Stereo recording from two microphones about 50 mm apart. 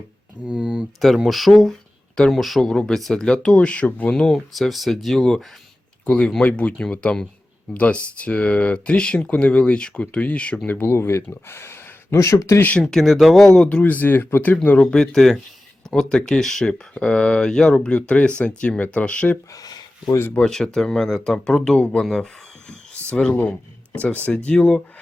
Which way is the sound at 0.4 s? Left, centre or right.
Centre.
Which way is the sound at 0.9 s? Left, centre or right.
Centre.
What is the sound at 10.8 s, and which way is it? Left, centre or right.
Speech, left.